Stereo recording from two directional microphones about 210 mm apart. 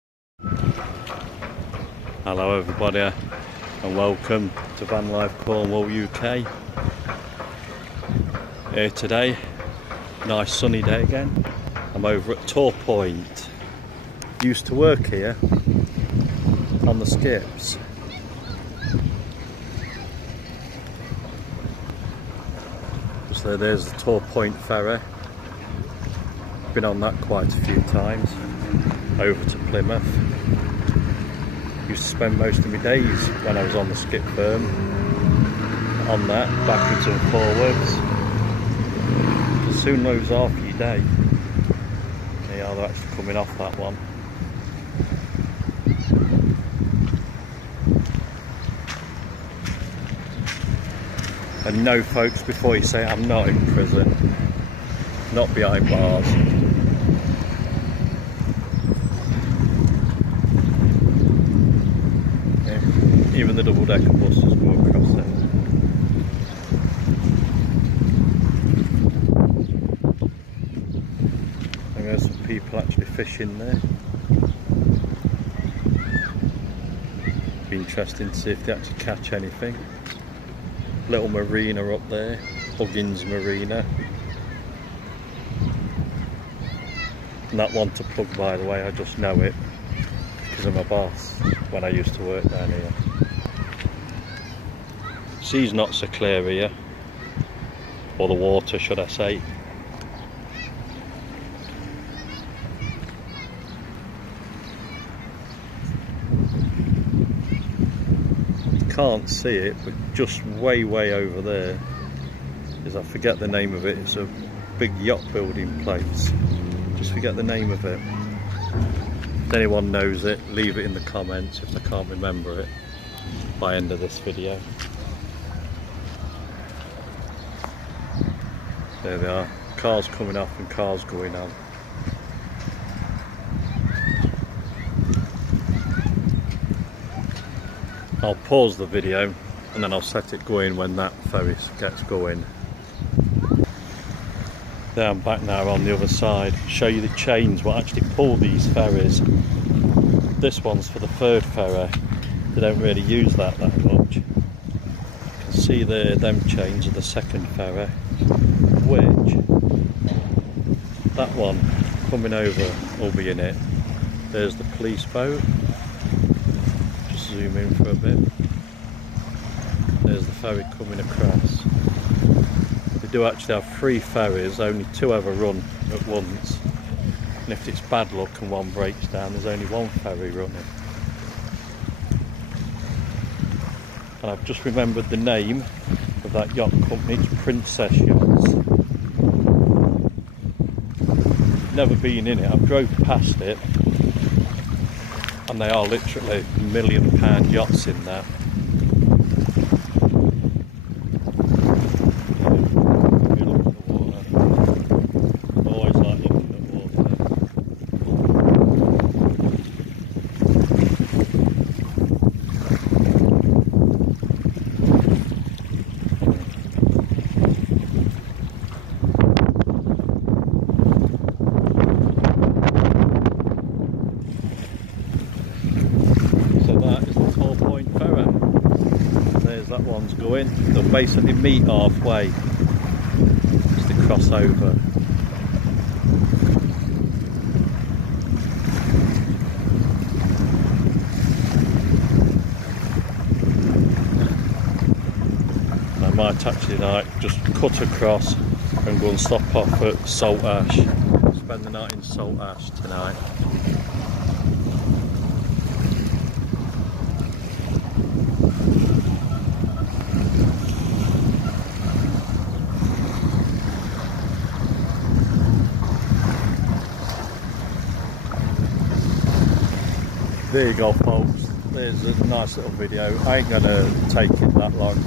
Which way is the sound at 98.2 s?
5° right (ahead or behind).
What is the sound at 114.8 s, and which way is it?
Speech, 10° right (ahead or behind).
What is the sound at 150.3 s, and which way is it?
Speech, 5° right (ahead or behind).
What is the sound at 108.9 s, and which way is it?
Speech, 15° right (ahead or behind).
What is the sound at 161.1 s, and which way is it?
Speech, 5° right (ahead or behind).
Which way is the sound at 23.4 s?
15° left (ahead or behind).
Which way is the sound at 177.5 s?
5° right (ahead or behind).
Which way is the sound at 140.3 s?
20° left (ahead or behind).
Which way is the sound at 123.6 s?
25° left (ahead or behind).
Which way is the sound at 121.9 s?
25° left (ahead or behind).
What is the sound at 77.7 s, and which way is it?
Speech, 15° right (ahead or behind).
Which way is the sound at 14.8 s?
10° left (ahead or behind).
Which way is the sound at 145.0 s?
Centre (ahead or behind).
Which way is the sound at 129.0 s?
10° right (ahead or behind).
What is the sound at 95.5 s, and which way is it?
Speech, centre (ahead or behind).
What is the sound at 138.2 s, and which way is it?
Speech, 10° right (ahead or behind).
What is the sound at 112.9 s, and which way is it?
Speech, 15° right (ahead or behind).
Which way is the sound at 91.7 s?
10° right (ahead or behind).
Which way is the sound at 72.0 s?
15° right (ahead or behind).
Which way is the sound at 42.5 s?
10° right (ahead or behind).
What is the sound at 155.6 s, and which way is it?
Speech, 5° right (ahead or behind).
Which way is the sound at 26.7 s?
15° left (ahead or behind).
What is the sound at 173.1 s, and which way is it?
Speech, centre (ahead or behind).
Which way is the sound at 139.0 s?
5° left (ahead or behind).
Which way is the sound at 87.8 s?
10° right (ahead or behind).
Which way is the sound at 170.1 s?
5° right (ahead or behind).